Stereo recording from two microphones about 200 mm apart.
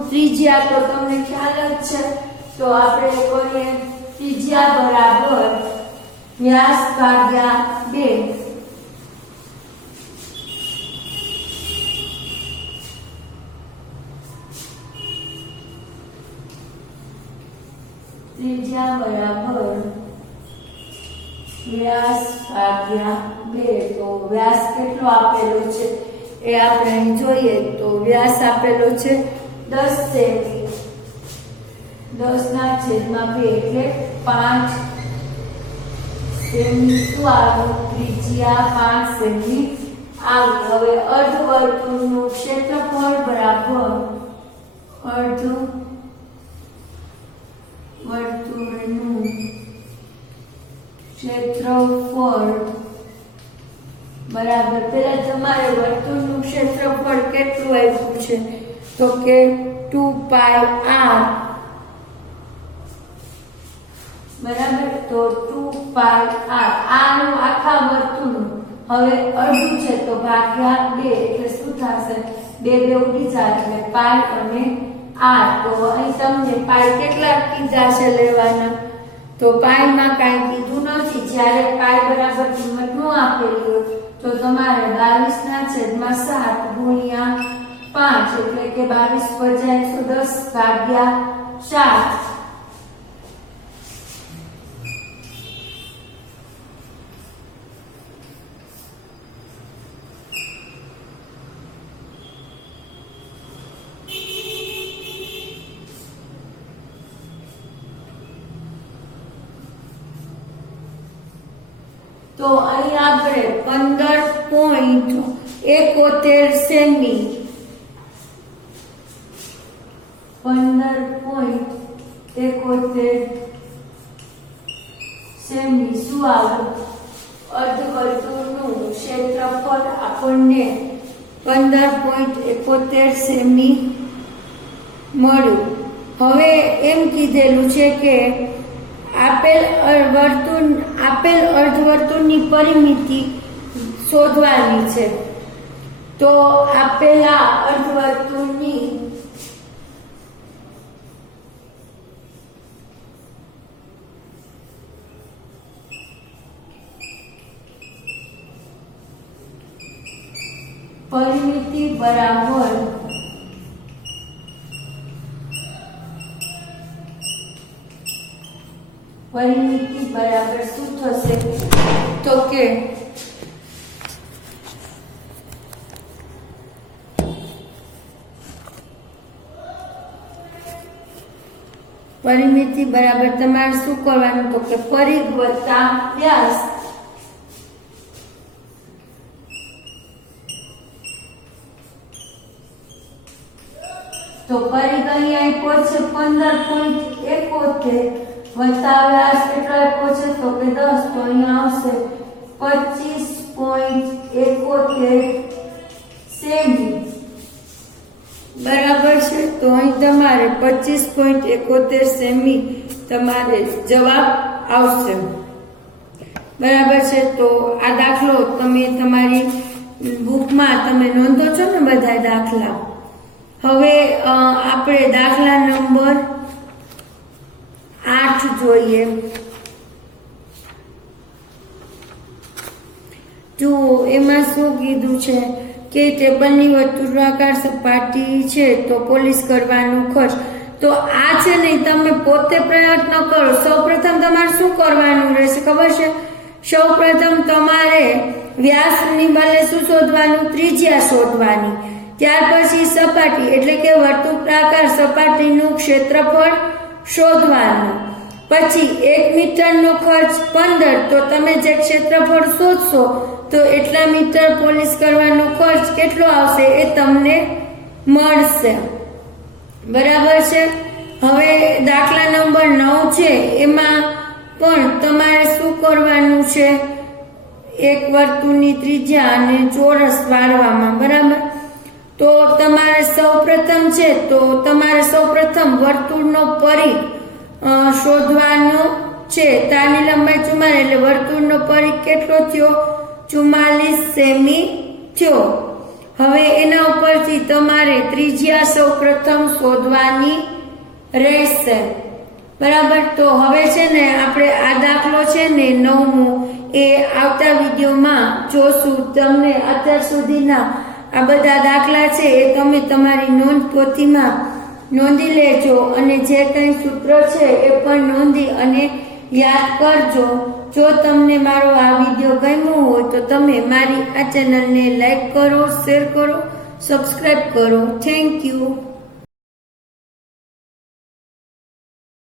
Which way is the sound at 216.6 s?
45° right (ahead or behind).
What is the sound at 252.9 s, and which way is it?
A woman's voice, 50° right (ahead or behind).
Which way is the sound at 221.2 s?
45° right (ahead or behind).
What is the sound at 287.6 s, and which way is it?
A woman's voice, 50° right (ahead or behind).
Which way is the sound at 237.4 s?
55° right (ahead or behind).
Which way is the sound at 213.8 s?
45° right (ahead or behind).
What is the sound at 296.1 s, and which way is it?
A woman's voice, 50° right (ahead or behind).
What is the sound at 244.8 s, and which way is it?
A woman's voice, 55° right (ahead or behind).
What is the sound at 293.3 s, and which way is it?
A woman's voice, 50° right (ahead or behind).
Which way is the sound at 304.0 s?
50° right (ahead or behind).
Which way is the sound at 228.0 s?
45° right (ahead or behind).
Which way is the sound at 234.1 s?
50° right (ahead or behind).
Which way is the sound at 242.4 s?
50° right (ahead or behind).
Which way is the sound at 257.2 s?
55° right (ahead or behind).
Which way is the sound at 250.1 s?
55° right (ahead or behind).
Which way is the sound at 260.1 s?
50° right (ahead or behind).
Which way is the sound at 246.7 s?
45° right (ahead or behind).